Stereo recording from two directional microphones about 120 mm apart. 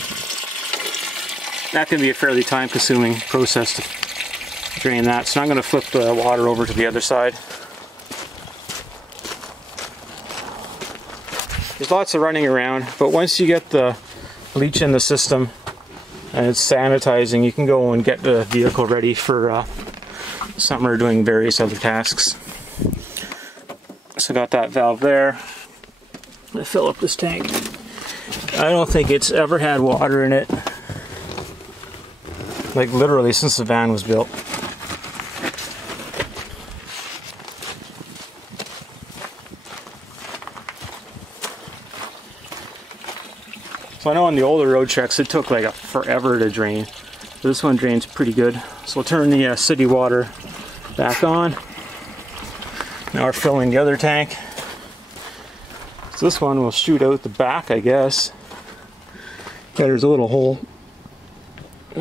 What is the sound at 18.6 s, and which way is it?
Speech, 25° right (ahead or behind).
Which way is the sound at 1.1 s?
5° right (ahead or behind).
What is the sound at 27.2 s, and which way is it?
Speech, 15° right (ahead or behind).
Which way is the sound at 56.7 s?
5° right (ahead or behind).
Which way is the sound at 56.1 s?
10° right (ahead or behind).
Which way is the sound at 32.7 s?
20° left (ahead or behind).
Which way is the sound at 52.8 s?
Centre (ahead or behind).